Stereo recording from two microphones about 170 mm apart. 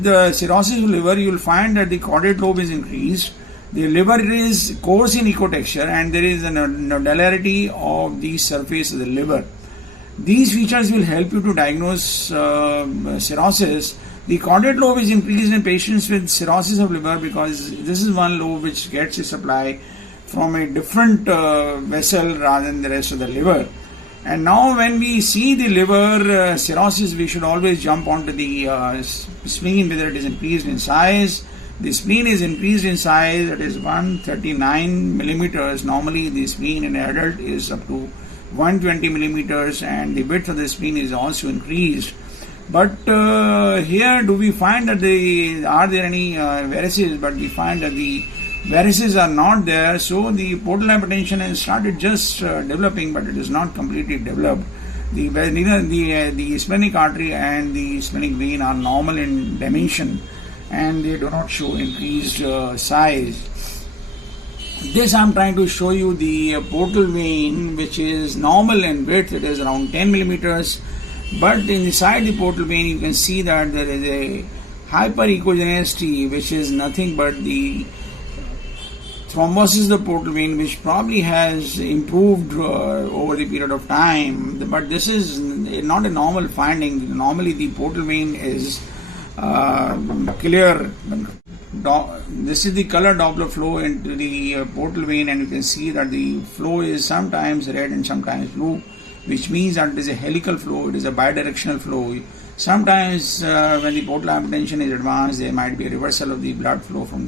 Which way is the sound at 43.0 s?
50° left (ahead or behind).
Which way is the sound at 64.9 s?
45° left (ahead or behind).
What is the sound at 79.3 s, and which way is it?
A man's voice, 50° left (ahead or behind).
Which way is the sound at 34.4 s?
50° left (ahead or behind).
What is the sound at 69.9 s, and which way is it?
Speech, 60° left (ahead or behind).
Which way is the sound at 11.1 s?
50° left (ahead or behind).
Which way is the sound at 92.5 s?
45° left (ahead or behind).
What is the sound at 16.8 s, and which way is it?
Speech, 45° left (ahead or behind).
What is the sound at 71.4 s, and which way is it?
A man's voice, 45° left (ahead or behind).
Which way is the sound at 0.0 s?
50° left (ahead or behind).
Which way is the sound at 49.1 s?
45° left (ahead or behind).